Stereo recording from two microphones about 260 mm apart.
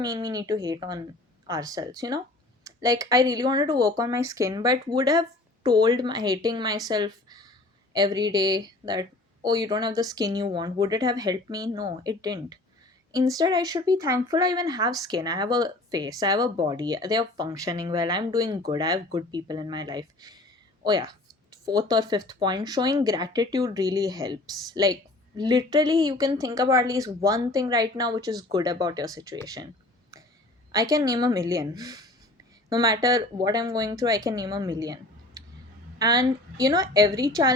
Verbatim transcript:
mean we need to hate on ourselves, you know? Like, I really wanted to work on my skin, but would have told my hating myself every day that, oh, you don't have the skin you want. Would it have helped me? No, it didn't. Instead, I should be thankful I even have skin. I have a face. I have a body. They are functioning well. I'm doing good. I have good people in my life. Oh yeah, fourth or fifth point, showing gratitude really helps. Like, literally, you can think about at least one thing right now which is good about your situation. I can name a million. No matter what I'm going through, I can name a million. And, you know, every challenge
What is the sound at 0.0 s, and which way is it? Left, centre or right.
Speech, centre.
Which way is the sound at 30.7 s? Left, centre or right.
Centre.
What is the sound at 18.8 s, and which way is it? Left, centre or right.
Speech, centre.